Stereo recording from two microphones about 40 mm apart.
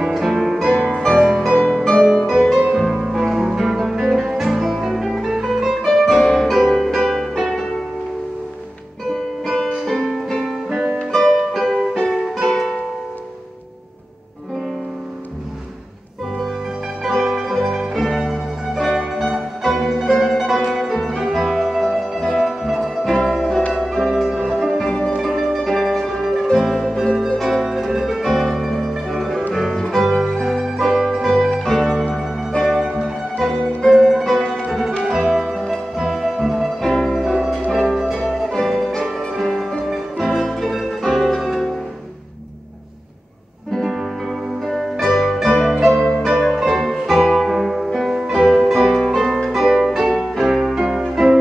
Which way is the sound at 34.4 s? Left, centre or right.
Centre.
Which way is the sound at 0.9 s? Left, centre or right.
Centre.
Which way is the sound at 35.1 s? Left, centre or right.
Centre.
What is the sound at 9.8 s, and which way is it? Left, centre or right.
Music, centre.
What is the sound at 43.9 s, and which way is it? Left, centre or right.
Music, centre.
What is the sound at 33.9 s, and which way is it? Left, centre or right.
Music, centre.